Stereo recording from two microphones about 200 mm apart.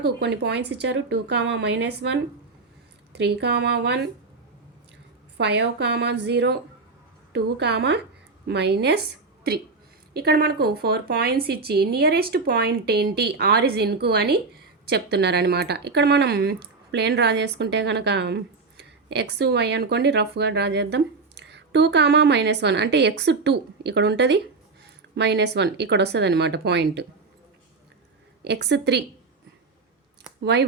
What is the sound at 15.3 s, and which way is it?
Speech, 55° right (ahead or behind).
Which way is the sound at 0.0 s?
55° right (ahead or behind).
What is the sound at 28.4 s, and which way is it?
Speech, 60° right (ahead or behind).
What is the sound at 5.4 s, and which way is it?
A woman's voice, 55° right (ahead or behind).